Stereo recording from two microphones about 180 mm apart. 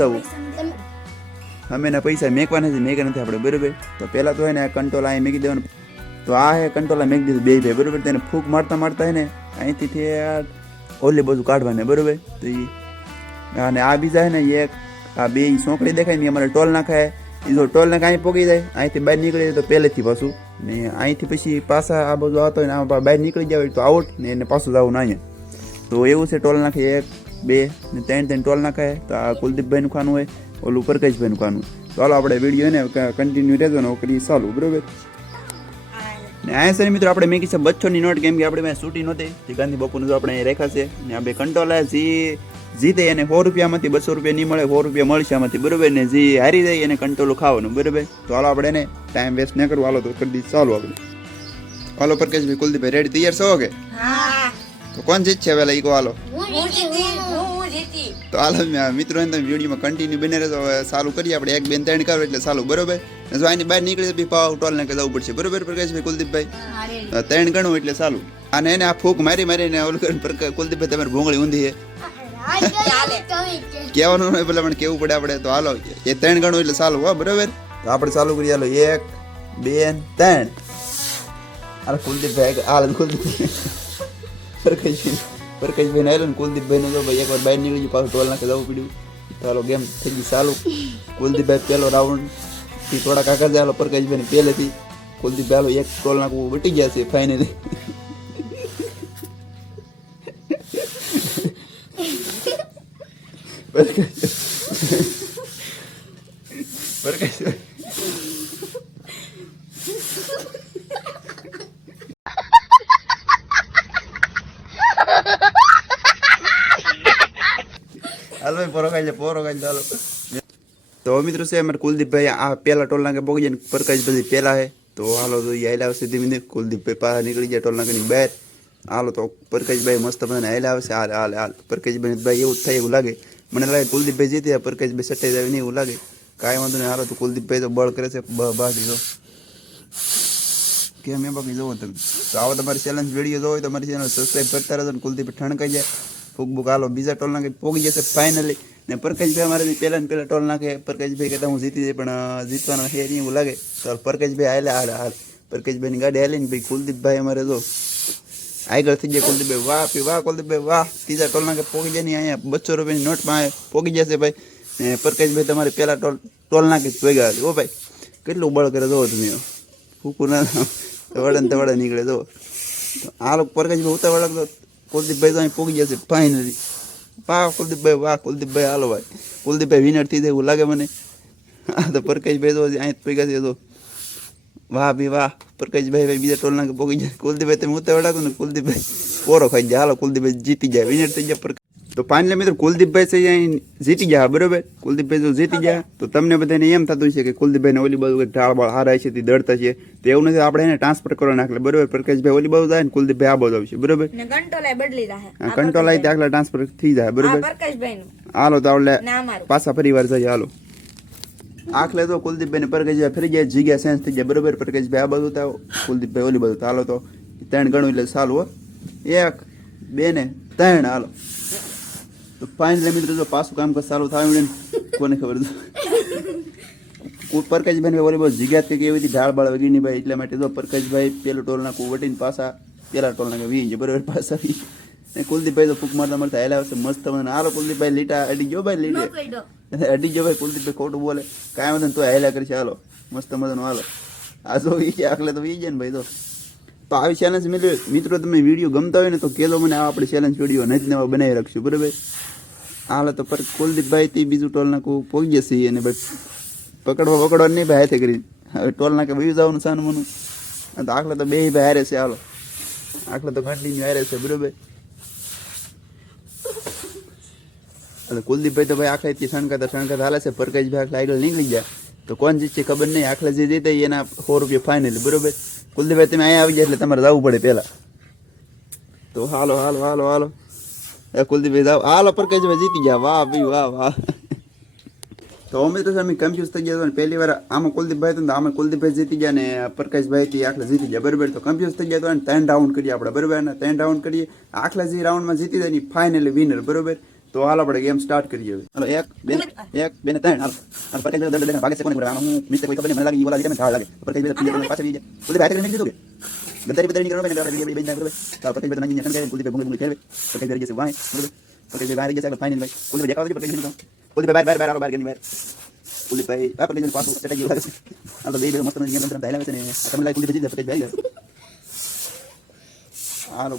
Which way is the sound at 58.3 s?
20° left (ahead or behind).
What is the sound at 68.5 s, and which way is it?
A man's voice, 20° left (ahead or behind).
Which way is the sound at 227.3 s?
25° left (ahead or behind).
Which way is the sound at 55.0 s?
20° left (ahead or behind).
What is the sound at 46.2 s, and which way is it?
Speech, 5° left (ahead or behind).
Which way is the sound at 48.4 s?
15° left (ahead or behind).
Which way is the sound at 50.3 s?
15° left (ahead or behind).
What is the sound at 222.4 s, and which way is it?
A man's voice, 25° left (ahead or behind).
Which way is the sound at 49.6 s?
5° left (ahead or behind).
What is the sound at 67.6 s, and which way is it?
A man's voice, 10° left (ahead or behind).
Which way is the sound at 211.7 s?
20° left (ahead or behind).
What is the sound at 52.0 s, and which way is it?
A man's voice, 10° left (ahead or behind).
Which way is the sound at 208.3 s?
15° left (ahead or behind).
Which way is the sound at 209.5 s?
15° left (ahead or behind).